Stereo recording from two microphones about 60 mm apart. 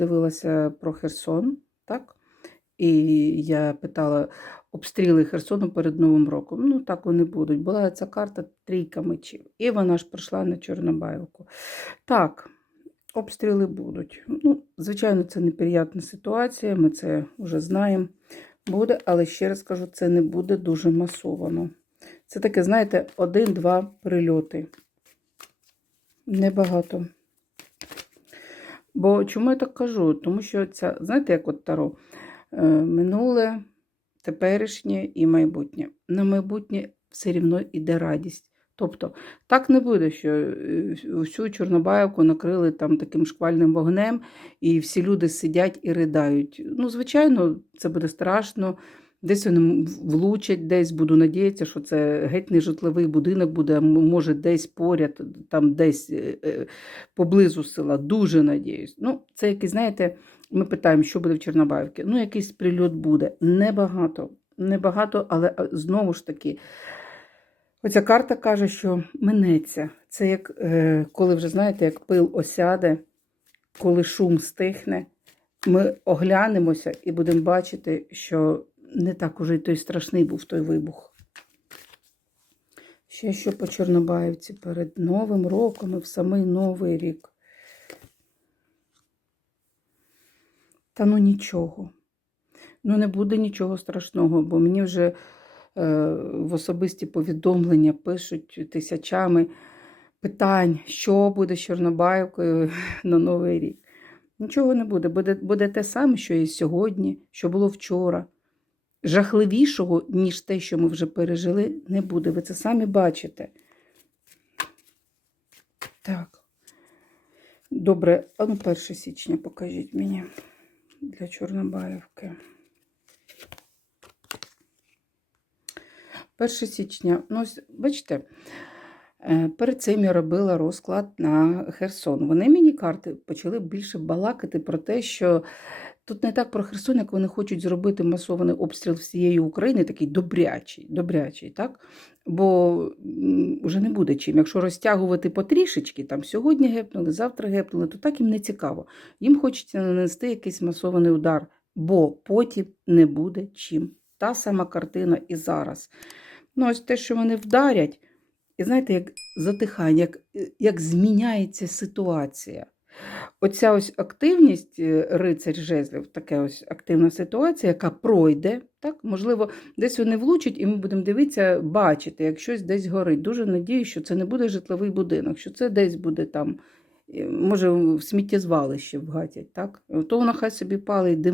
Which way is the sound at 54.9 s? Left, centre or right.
Left.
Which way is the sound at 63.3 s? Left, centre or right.
Left.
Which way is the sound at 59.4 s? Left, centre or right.
Left.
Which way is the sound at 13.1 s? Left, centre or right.
Left.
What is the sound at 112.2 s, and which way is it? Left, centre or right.
Speech, left.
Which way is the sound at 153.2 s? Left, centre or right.
Right.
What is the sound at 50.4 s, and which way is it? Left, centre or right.
Speech, centre.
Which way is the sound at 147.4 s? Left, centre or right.
Right.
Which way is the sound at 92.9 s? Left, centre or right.
Left.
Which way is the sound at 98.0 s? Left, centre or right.
Centre.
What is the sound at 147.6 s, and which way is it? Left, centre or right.
Speech, right.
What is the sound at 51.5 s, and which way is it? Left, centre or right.
Speech, left.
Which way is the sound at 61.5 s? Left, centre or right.
Centre.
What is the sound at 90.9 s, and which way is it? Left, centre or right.
Speech, left.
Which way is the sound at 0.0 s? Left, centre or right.
Left.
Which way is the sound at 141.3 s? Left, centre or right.
Left.